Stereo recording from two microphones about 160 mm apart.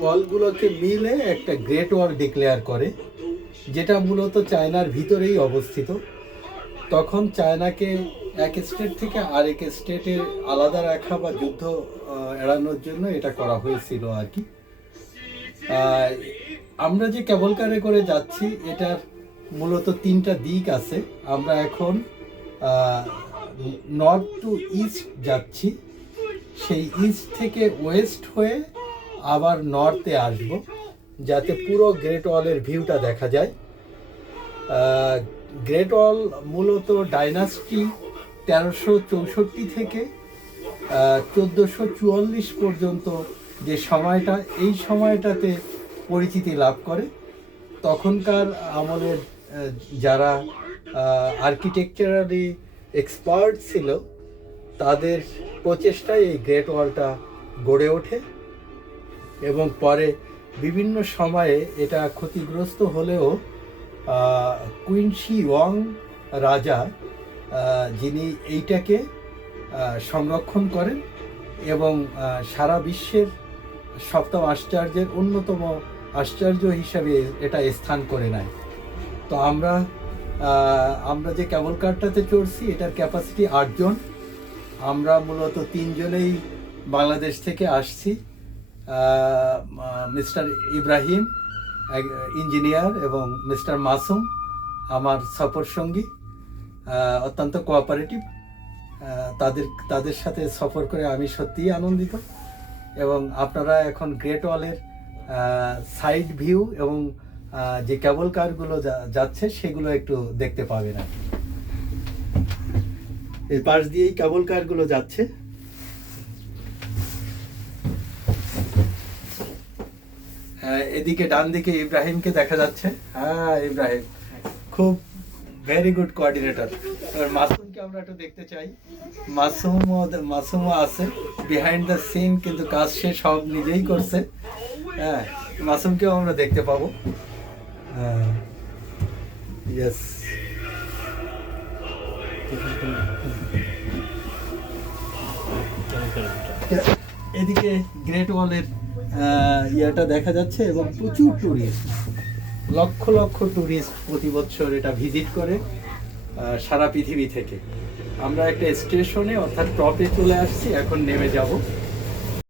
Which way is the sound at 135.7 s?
35° right (ahead or behind).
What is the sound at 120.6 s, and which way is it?
Speech, 30° right (ahead or behind).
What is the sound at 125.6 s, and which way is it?
A man's voice, 50° right (ahead or behind).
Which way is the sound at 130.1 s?
45° right (ahead or behind).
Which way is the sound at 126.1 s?
35° right (ahead or behind).